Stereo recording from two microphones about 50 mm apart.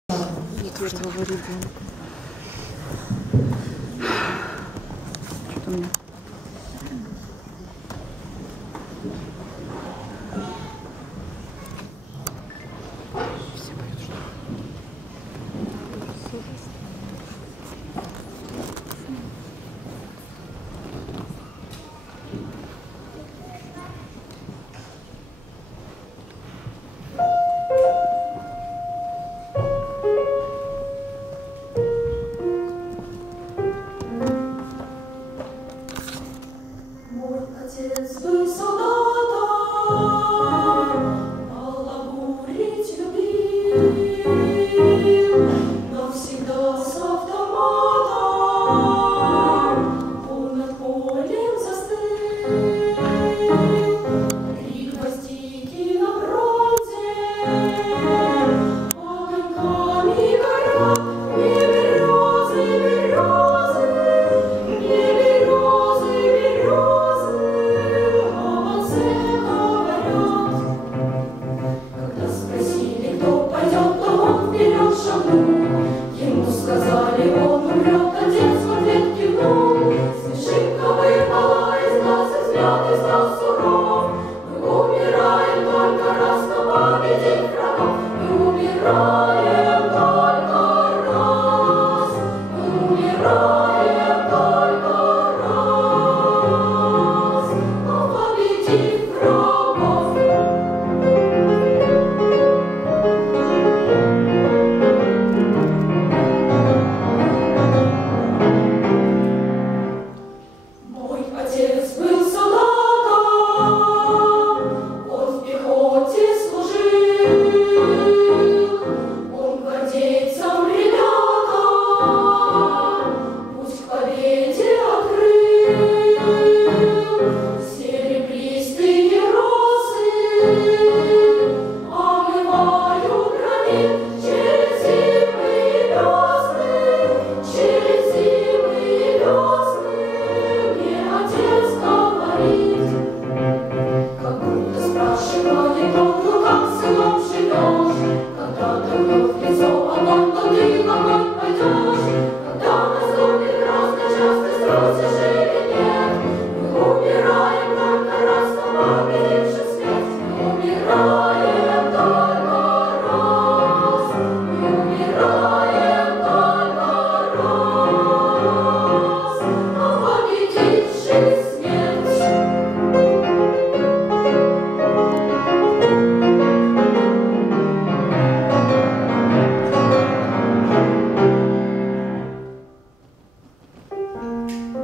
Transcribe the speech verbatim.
Первого ребенка. Что-то у меня. Все поют, что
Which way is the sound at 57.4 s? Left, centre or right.
Centre.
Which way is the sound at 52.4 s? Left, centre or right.
Centre.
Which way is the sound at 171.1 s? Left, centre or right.
Left.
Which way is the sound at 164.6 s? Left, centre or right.
Left.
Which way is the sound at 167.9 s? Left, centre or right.
Left.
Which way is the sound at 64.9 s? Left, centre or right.
Centre.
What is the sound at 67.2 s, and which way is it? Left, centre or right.
Music, centre.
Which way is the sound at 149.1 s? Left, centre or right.
Left.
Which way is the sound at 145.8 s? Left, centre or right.
Left.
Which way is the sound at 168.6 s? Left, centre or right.
Left.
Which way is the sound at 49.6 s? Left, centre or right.
Centre.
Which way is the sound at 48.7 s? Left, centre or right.
Centre.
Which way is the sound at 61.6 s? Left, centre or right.
Centre.